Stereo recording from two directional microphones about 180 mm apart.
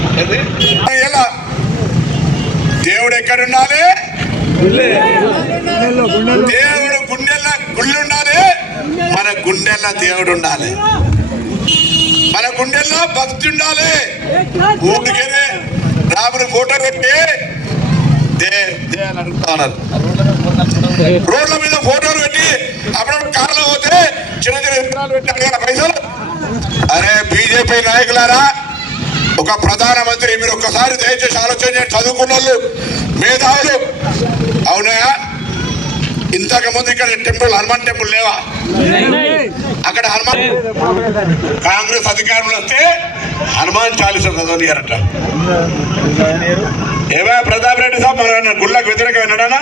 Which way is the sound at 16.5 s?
Centre (ahead or behind).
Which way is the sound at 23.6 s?
25° left (ahead or behind).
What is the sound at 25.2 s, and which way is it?
A man's voice, centre (ahead or behind).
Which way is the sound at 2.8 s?
Centre (ahead or behind).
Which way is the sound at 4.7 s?
55° left (ahead or behind).